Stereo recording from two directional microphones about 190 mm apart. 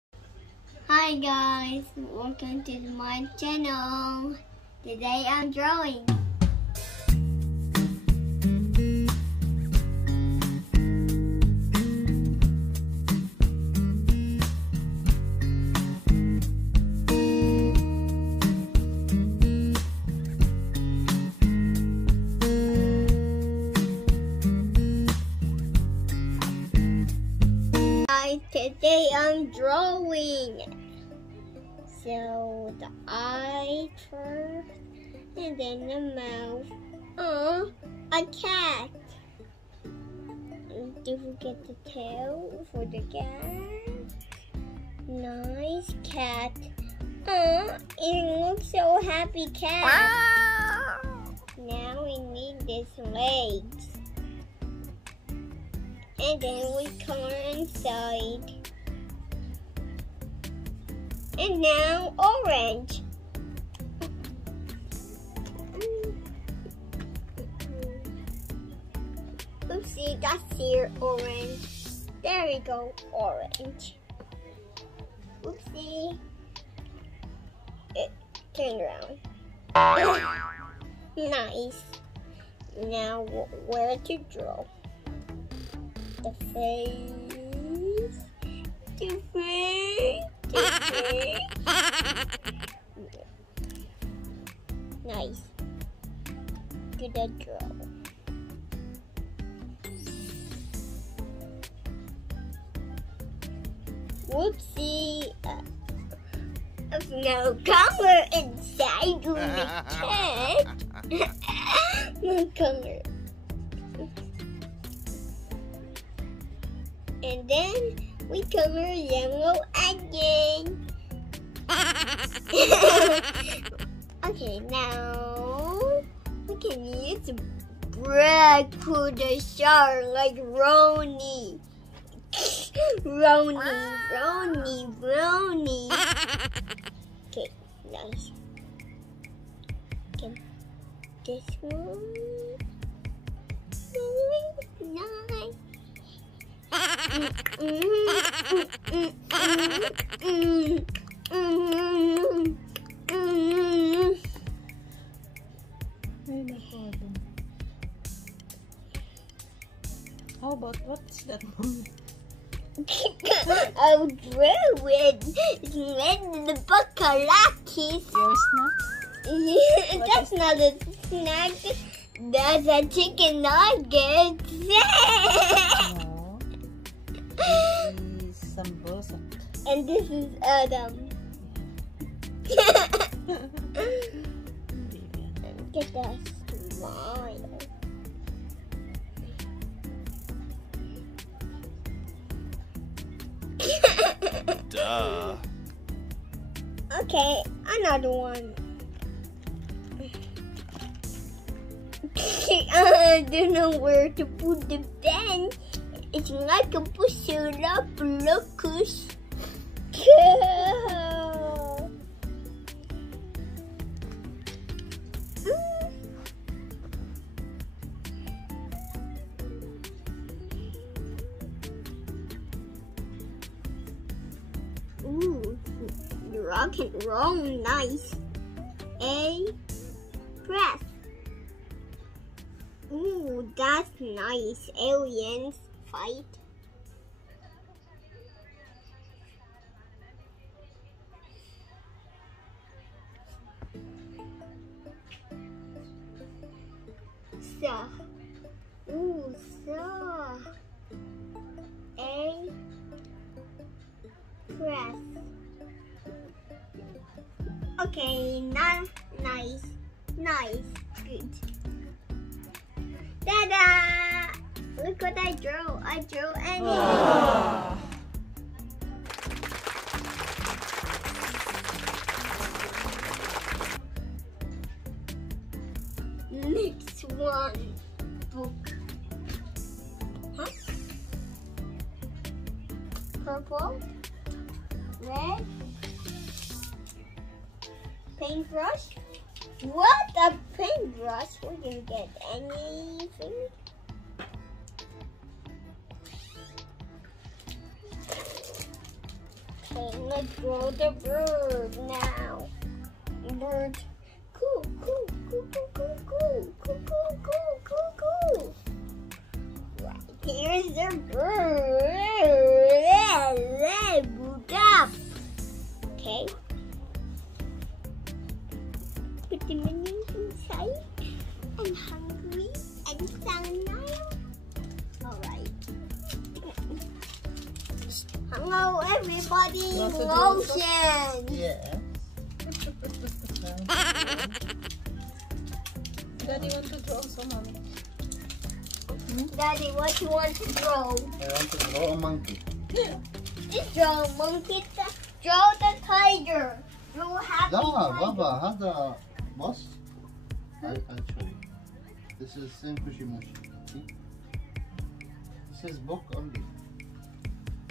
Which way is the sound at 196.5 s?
5° right (ahead or behind).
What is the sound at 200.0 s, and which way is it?
Music, centre (ahead or behind).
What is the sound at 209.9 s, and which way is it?
Baby cry, 5° right (ahead or behind).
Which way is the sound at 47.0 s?
5° right (ahead or behind).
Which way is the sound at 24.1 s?
Centre (ahead or behind).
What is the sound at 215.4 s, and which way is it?
Music, 15° right (ahead or behind).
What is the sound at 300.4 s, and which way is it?
Music, 5° right (ahead or behind).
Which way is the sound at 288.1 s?
15° right (ahead or behind).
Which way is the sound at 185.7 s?
Centre (ahead or behind).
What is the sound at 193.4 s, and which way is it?
Music, 5° right (ahead or behind).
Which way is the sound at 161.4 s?
Centre (ahead or behind).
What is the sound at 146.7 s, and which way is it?
Goat, centre (ahead or behind).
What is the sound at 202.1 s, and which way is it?
A child's voice, 5° right (ahead or behind).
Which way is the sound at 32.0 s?
Centre (ahead or behind).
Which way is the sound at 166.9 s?
Centre (ahead or behind).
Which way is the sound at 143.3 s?
Centre (ahead or behind).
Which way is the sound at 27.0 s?
Centre (ahead or behind).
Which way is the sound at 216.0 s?
Centre (ahead or behind).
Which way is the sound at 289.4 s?
5° right (ahead or behind).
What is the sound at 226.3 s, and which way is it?
A woman's voice, 5° right (ahead or behind).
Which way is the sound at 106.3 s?
Centre (ahead or behind).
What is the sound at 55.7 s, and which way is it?
A child's voice, centre (ahead or behind).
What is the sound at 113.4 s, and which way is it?
Music, centre (ahead or behind).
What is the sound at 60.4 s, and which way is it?
Music, centre (ahead or behind).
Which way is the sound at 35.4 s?
Centre (ahead or behind).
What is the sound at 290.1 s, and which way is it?
A child's voice, 5° right (ahead or behind).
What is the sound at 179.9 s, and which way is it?
A child's voice, centre (ahead or behind).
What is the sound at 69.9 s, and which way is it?
A child's voice, 10° right (ahead or behind).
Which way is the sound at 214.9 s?
Centre (ahead or behind).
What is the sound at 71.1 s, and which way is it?
Music, centre (ahead or behind).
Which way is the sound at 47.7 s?
5° right (ahead or behind).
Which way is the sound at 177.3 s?
Centre (ahead or behind).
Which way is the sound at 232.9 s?
Centre (ahead or behind).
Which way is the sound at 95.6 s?
Centre (ahead or behind).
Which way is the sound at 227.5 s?
Centre (ahead or behind).